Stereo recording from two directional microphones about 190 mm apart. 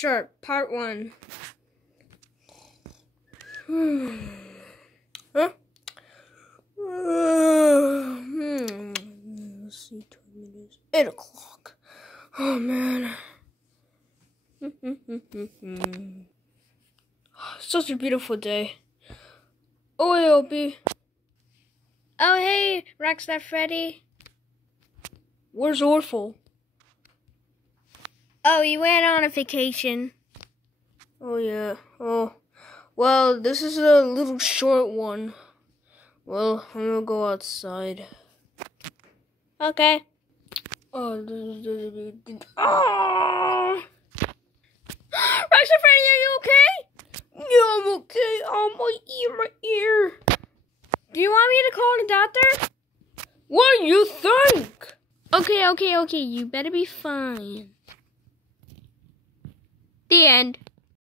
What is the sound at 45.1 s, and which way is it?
Whimper, 10° left (ahead or behind).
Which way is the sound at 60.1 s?
15° left (ahead or behind).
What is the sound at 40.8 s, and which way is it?
A woman's voice, 5° left (ahead or behind).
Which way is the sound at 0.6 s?
5° left (ahead or behind).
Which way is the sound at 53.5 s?
Centre (ahead or behind).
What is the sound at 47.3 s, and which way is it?
A woman's voice, 5° left (ahead or behind).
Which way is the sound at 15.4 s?
5° left (ahead or behind).